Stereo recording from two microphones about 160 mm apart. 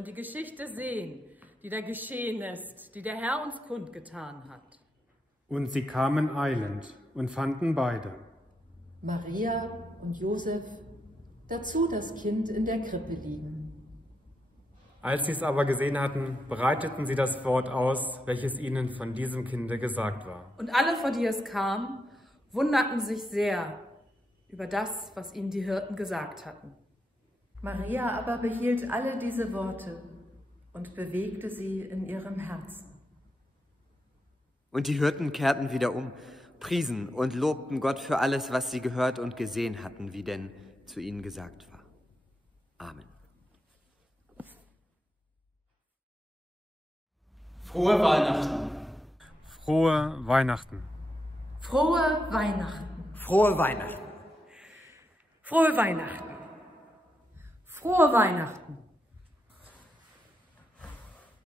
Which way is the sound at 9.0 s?
55° right (ahead or behind).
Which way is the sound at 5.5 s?
5° right (ahead or behind).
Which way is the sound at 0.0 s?
10° right (ahead or behind).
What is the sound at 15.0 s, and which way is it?
A man's voice, 10° right (ahead or behind).